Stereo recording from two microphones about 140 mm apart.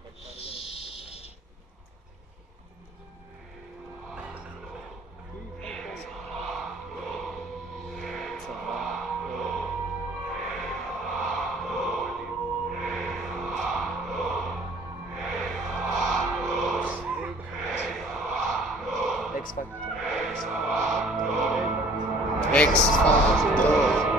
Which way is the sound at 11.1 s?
Centre (ahead or behind).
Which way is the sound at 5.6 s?
5° left (ahead or behind).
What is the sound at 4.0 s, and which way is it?
Music, 5° right (ahead or behind).